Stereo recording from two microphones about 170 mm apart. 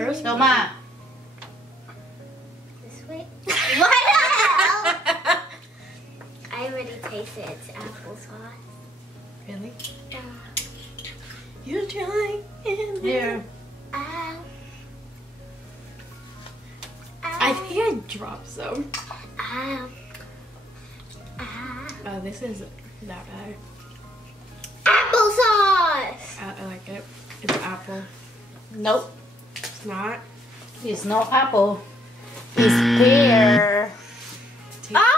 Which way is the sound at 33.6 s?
20° left (ahead or behind).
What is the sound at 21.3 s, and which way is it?
Speech, centre (ahead or behind).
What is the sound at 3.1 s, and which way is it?
Sneeze, 5° left (ahead or behind).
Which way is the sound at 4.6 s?
5° right (ahead or behind).